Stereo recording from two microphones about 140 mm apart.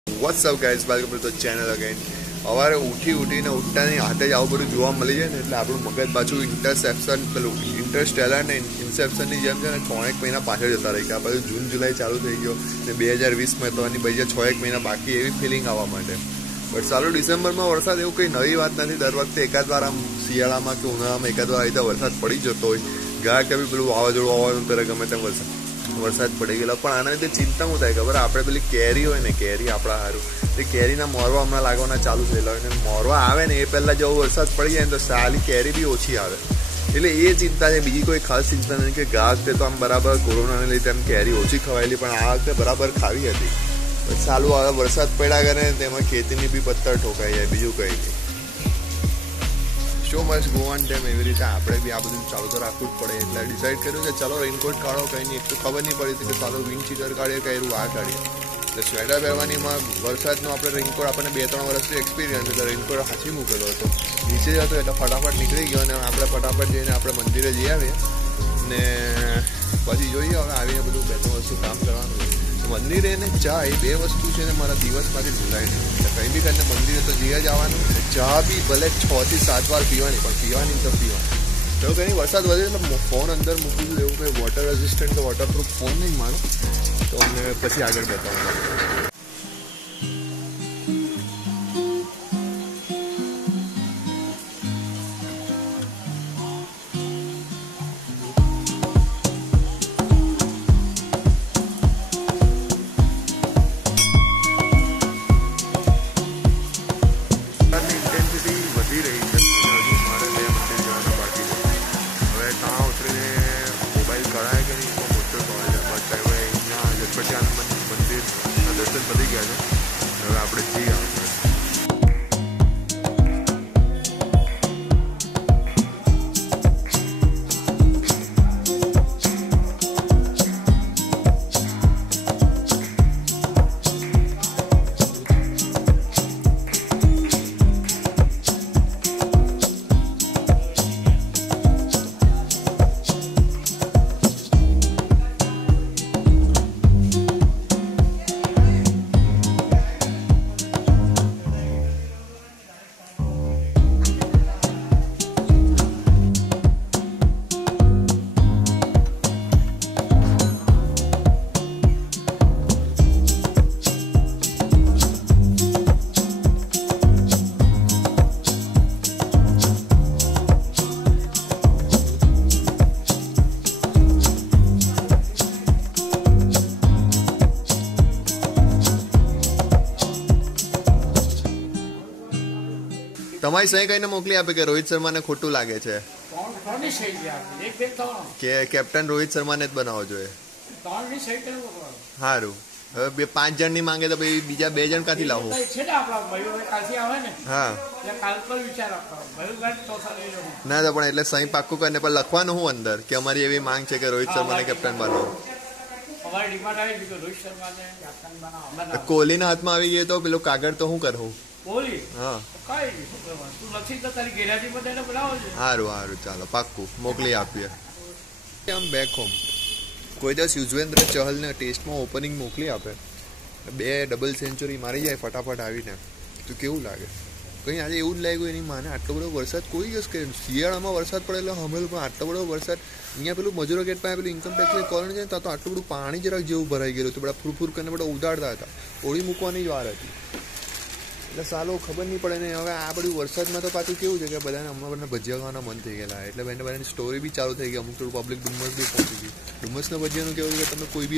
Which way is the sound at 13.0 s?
5° left (ahead or behind).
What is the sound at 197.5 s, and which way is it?
A man's voice, 30° left (ahead or behind).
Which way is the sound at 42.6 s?
15° left (ahead or behind).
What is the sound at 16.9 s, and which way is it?
Speech, 15° left (ahead or behind).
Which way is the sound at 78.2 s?
5° right (ahead or behind).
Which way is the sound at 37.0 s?
10° left (ahead or behind).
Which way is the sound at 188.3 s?
30° left (ahead or behind).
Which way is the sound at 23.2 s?
10° left (ahead or behind).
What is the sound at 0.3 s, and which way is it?
Speech, 5° left (ahead or behind).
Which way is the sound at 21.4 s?
25° left (ahead or behind).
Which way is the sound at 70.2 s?
Centre (ahead or behind).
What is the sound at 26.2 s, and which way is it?
Speech, 15° left (ahead or behind).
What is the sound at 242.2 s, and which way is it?
Speech, 10° left (ahead or behind).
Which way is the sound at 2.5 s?
5° left (ahead or behind).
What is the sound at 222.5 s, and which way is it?
Speech, 10° left (ahead or behind).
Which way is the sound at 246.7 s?
10° left (ahead or behind).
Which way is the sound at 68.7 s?
Centre (ahead or behind).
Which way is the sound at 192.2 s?
30° left (ahead or behind).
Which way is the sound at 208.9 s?
40° left (ahead or behind).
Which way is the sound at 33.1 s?
10° left (ahead or behind).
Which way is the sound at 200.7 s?
30° left (ahead or behind).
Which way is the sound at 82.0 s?
Centre (ahead or behind).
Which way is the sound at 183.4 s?
35° left (ahead or behind).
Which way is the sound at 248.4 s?
20° left (ahead or behind).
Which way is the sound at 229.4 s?
5° left (ahead or behind).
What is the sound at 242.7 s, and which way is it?
A man's voice, centre (ahead or behind).